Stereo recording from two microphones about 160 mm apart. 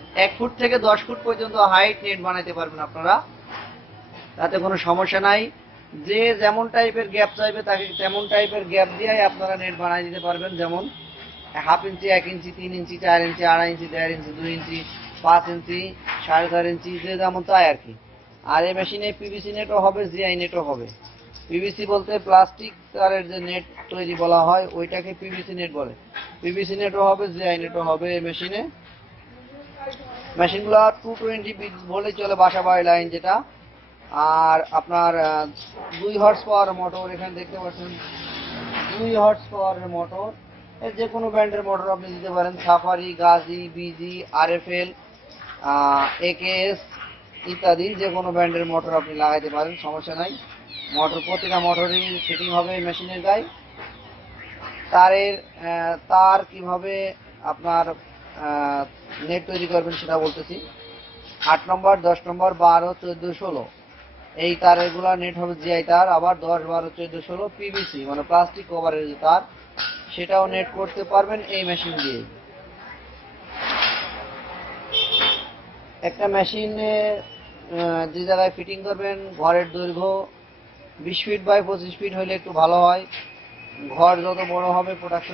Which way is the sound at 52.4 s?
5° left (ahead or behind).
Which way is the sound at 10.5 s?
15° right (ahead or behind).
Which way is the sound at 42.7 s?
Centre (ahead or behind).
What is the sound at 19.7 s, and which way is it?
A man's voice, 20° right (ahead or behind).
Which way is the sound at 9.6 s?
Centre (ahead or behind).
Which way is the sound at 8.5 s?
Centre (ahead or behind).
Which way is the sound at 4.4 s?
Centre (ahead or behind).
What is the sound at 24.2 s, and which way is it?
Speech, 15° right (ahead or behind).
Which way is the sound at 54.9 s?
Centre (ahead or behind).